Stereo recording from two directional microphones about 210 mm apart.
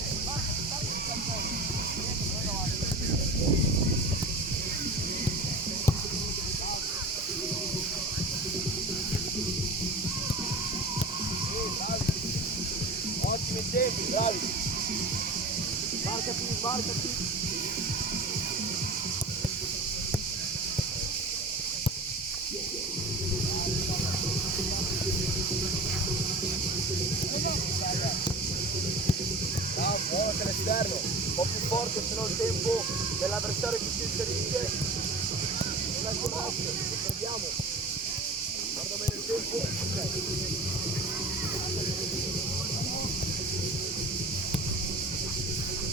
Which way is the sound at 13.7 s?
35° left (ahead or behind).